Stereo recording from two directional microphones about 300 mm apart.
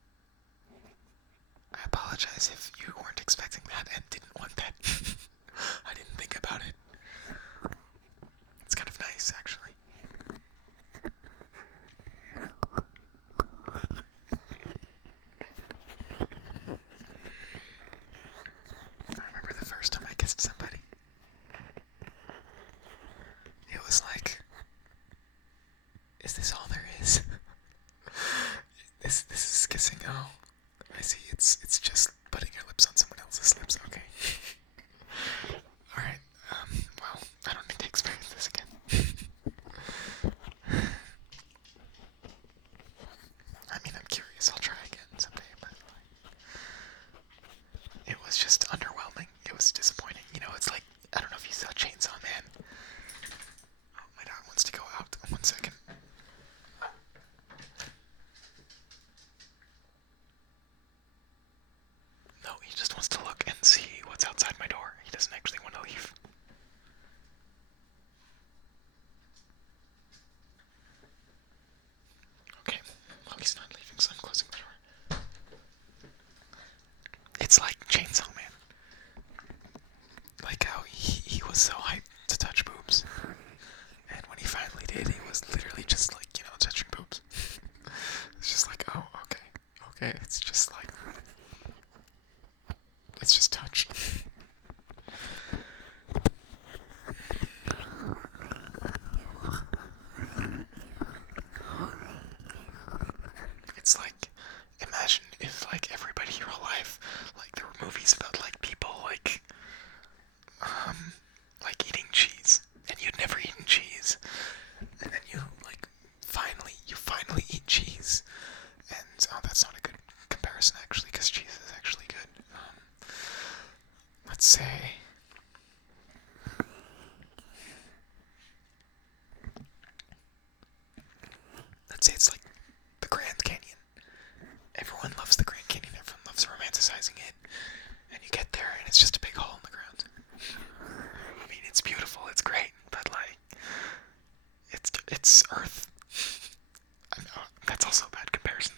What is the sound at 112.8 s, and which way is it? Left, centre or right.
Whispering, right.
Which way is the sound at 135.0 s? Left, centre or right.
Left.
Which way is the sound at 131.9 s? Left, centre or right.
Left.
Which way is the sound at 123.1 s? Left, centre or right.
Left.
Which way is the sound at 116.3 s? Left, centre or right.
Left.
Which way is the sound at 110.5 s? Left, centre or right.
Right.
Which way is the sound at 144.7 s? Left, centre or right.
Right.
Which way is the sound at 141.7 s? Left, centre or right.
Right.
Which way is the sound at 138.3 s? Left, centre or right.
Left.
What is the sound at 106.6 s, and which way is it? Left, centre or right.
Whispering, right.